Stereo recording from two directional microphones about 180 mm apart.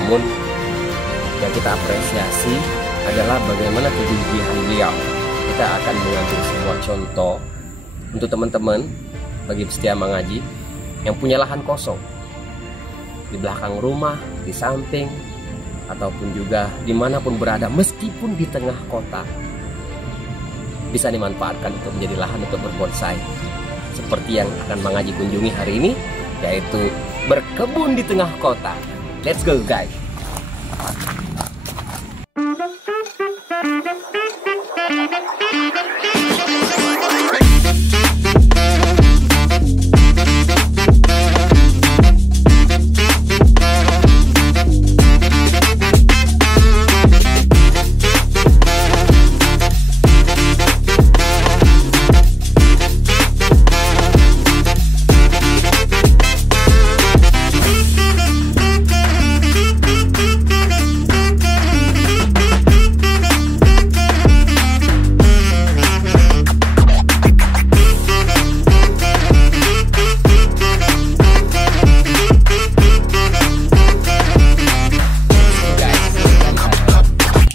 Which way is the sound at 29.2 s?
25° left (ahead or behind).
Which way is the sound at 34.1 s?
Centre (ahead or behind).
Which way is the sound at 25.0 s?
30° left (ahead or behind).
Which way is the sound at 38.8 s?
Centre (ahead or behind).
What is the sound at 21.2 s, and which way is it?
Speech, centre (ahead or behind).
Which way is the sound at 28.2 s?
Centre (ahead or behind).